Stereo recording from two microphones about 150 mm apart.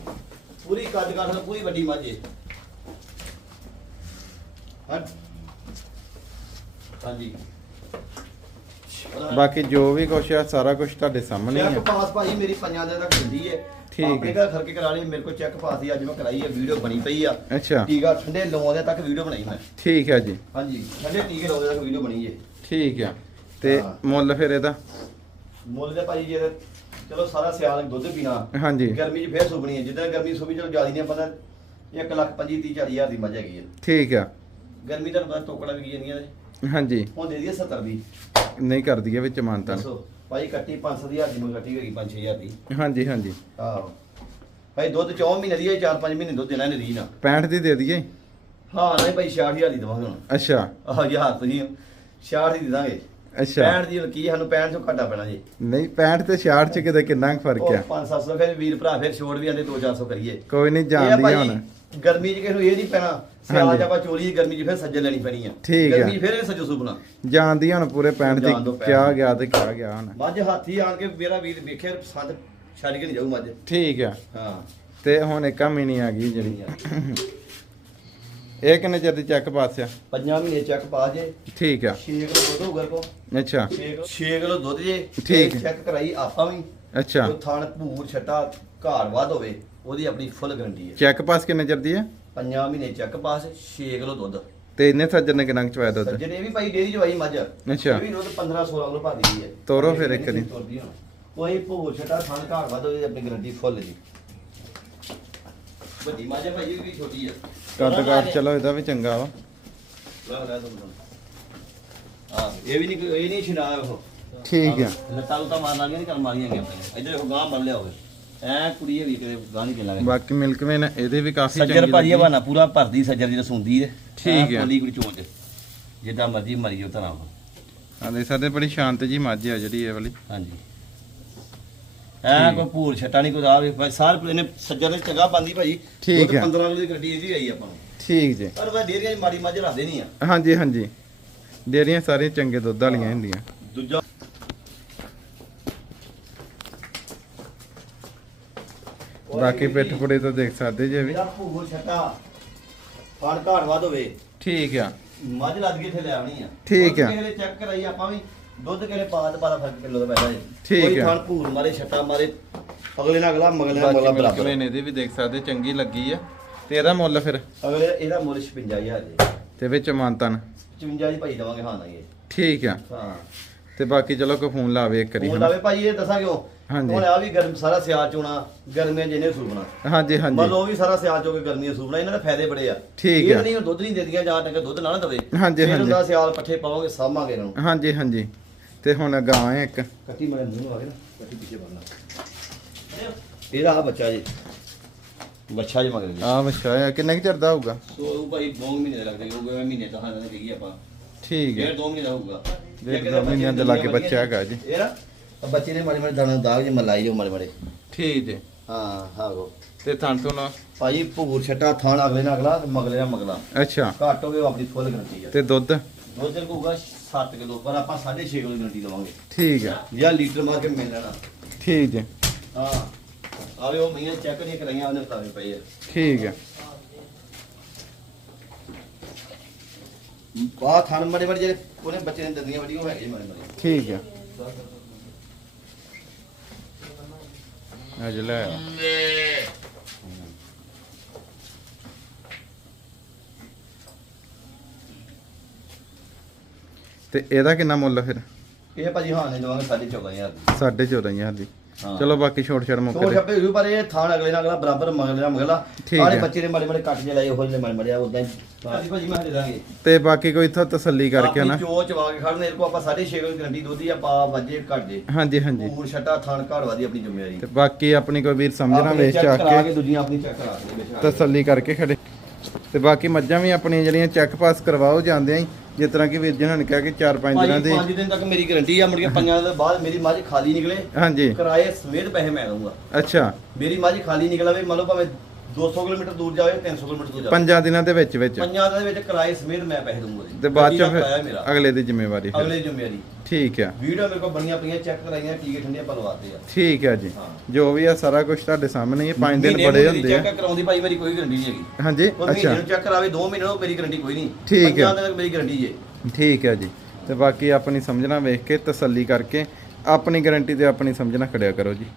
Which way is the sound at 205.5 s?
60° right (ahead or behind).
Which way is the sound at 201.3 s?
15° right (ahead or behind).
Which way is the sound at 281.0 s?
15° right (ahead or behind).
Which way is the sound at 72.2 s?
90° right.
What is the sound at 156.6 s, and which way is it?
Speech, 20° right (ahead or behind).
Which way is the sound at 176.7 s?
15° right (ahead or behind).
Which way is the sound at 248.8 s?
5° right (ahead or behind).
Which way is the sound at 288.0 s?
10° right (ahead or behind).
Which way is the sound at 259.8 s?
15° right (ahead or behind).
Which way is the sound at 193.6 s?
60° left (ahead or behind).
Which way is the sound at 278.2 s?
80° right.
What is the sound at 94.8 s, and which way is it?
A man's voice, 15° right (ahead or behind).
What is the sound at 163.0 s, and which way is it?
A man's voice, 90° right.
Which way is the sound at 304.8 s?
Centre (ahead or behind).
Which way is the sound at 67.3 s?
20° right (ahead or behind).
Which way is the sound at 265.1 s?
10° right (ahead or behind).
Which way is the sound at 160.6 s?
15° right (ahead or behind).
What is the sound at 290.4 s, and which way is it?
Speech, 15° right (ahead or behind).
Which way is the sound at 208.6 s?
20° right (ahead or behind).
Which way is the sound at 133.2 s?
90° right.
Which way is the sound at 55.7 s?
20° right (ahead or behind).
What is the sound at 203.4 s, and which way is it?
A man's voice, 15° right (ahead or behind).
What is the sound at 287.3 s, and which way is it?
Speech, 15° right (ahead or behind).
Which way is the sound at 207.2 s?
45° right (ahead or behind).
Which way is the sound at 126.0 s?
90° right.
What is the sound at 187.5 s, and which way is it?
A man's voice, 15° right (ahead or behind).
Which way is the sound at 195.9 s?
5° right (ahead or behind).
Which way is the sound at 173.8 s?
10° right (ahead or behind).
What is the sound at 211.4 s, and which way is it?
Speech, 90° right.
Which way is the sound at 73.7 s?
10° right (ahead or behind).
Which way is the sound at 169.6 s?
5° right (ahead or behind).